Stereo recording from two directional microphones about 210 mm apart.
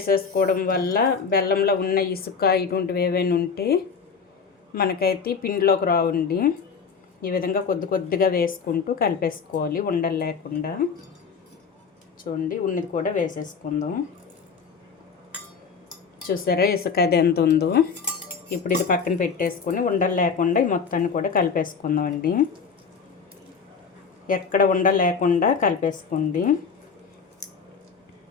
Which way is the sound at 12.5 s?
40° left (ahead or behind).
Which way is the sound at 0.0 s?
45° left (ahead or behind).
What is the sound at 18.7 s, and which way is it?
Speech, 40° left (ahead or behind).